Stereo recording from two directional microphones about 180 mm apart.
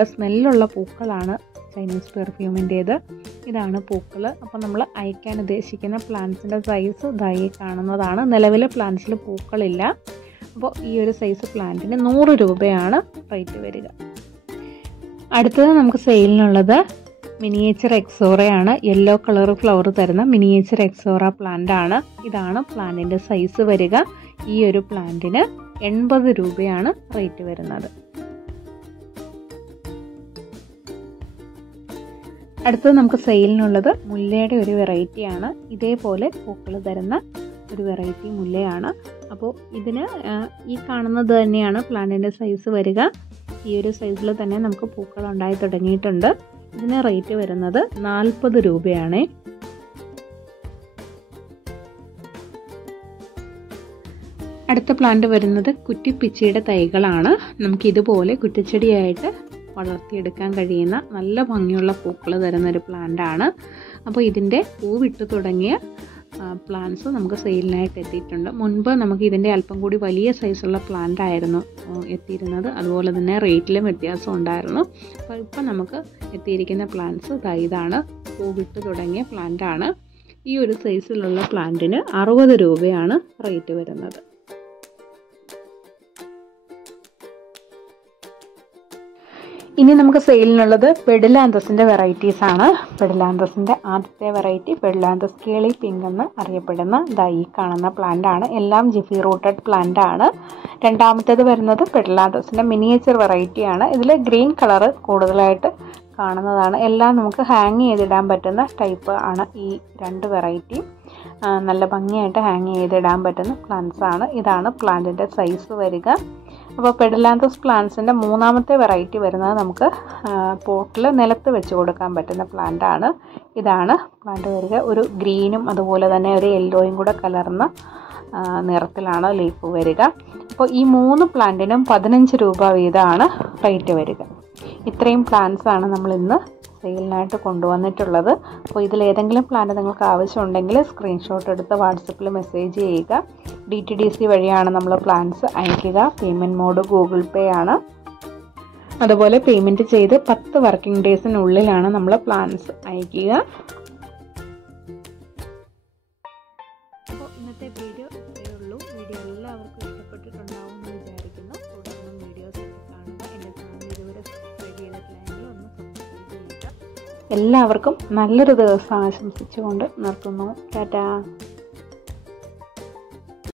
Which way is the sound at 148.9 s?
20° right (ahead or behind).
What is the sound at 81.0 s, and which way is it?
A woman's voice, 5° right (ahead or behind).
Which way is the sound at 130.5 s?
Centre (ahead or behind).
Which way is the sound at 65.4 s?
10° right (ahead or behind).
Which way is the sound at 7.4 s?
20° right (ahead or behind).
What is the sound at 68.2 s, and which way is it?
Speech, 15° right (ahead or behind).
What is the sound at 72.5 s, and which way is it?
A woman's voice, 20° right (ahead or behind).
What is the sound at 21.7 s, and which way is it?
A woman's voice, 10° right (ahead or behind).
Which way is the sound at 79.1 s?
20° right (ahead or behind).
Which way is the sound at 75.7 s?
15° right (ahead or behind).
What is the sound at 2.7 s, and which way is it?
Speech, 15° right (ahead or behind).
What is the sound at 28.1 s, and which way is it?
Music, centre (ahead or behind).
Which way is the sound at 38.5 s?
15° right (ahead or behind).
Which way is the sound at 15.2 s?
15° right (ahead or behind).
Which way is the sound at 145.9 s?
15° right (ahead or behind).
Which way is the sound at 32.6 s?
15° right (ahead or behind).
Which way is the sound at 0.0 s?
15° right (ahead or behind).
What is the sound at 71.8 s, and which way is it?
Speech, centre (ahead or behind).